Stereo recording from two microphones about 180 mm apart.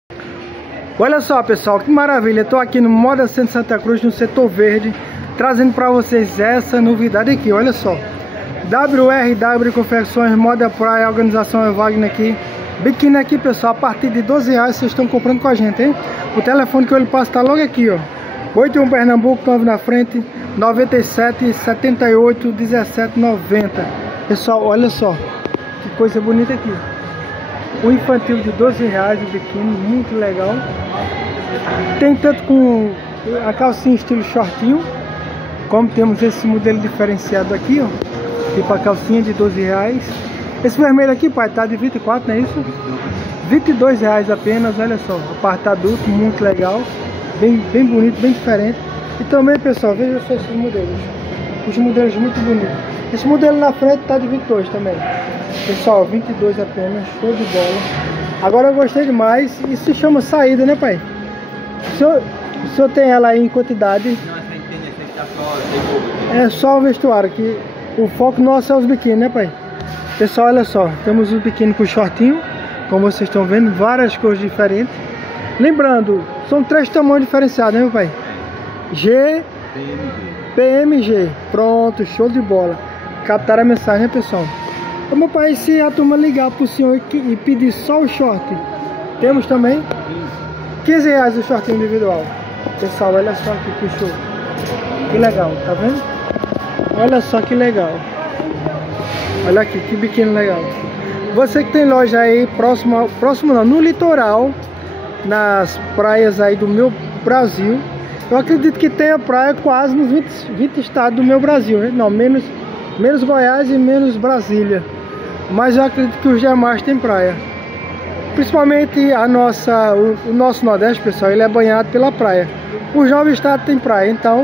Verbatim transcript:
Olha só, pessoal, que maravilha. Estou aqui no Moda Center Santa Cruz, no setor verde, trazendo para vocês essa novidade aqui. Olha só, W R W Confecções, Moda Praia, a organização é Wagner aqui. Biquíni aqui, pessoal, a partir de doze reais vocês estão comprando com a gente, hein? O telefone que eu lhe passo está logo aqui, ó. oito um Pernambuco, nove na frente, noventa e sete, setenta e oito, dezessete, noventa. Pessoal, olha só, que coisa bonita aqui. O infantil de doze reais, o biquíni, muito legal. Tem tanto com a calcinha estilo shortinho, como temos esse modelo diferenciado aqui, ó. Tipo a calcinha de doze reais. Esse vermelho aqui, pai, tá de vinte e quatro, não é isso? vinte e dois reais apenas, olha só. A parte adulto, muito legal. Bem, bem bonito, bem diferente. E também, pessoal, veja só esses modelos. Os modelos muito bonitos. Esse modelo na frente tá de vinte e dois também. Pessoal, vinte e dois apenas, show de bola. Agora eu gostei demais. Isso se chama saída, né, pai? O senhor, o senhor tem ela aí em quantidade? Não, essa entende, essa só, é só o vestuário, que o foco nosso é os biquíni, né, pai? Pessoal, olha só, temos o biquíni com shortinho, como vocês estão vendo, várias cores diferentes. Lembrando, são três tamanhos diferenciados, né, meu pai? G, P M G. Pronto, show de bola. Captaram a mensagem, né, pessoal? Ô, meu pai, se a turma ligar pro senhor e pedir só o short, temos também quinze reais o shortinho individual. Pessoal, olha só aqui que show. Que legal, tá vendo? Olha só que legal. Olha aqui, que biquíni legal. Você que tem loja aí próximo, próximo não, no litoral, nas praias aí do meu Brasil. Eu acredito que tem a praia quase nos vinte, vinte estados do meu Brasil, né? Não, menos, menos Goiás e menos Brasília. Mas eu acredito que os demais tem praia. Principalmente a nossa, o, o nosso Nordeste, pessoal, ele é banhado pela praia. Os nove estados tem praia, então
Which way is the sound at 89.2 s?
30° left (ahead or behind).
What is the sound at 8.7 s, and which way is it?
Speech, 5° left (ahead or behind).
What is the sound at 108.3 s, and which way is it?
Speech, 15° left (ahead or behind).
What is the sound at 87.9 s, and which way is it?
Speech, 65° left (ahead or behind).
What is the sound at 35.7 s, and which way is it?
Speech, 15° left (ahead or behind).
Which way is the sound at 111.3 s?
5° left (ahead or behind).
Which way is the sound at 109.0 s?
5° right (ahead or behind).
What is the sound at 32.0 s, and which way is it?
Speech, 10° left (ahead or behind).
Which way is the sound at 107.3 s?
25° left (ahead or behind).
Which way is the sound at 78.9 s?
30° left (ahead or behind).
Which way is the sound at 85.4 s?
55° left (ahead or behind).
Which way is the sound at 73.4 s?
Centre (ahead or behind).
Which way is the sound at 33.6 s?
20° left (ahead or behind).